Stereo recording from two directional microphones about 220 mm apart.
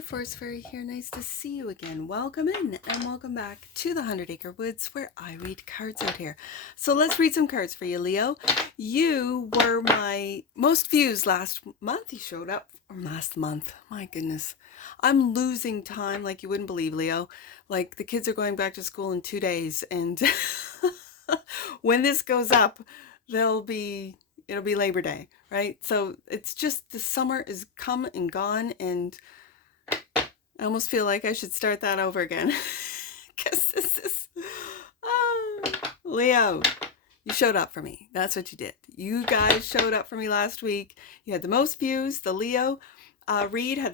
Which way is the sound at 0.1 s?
45° left (ahead or behind).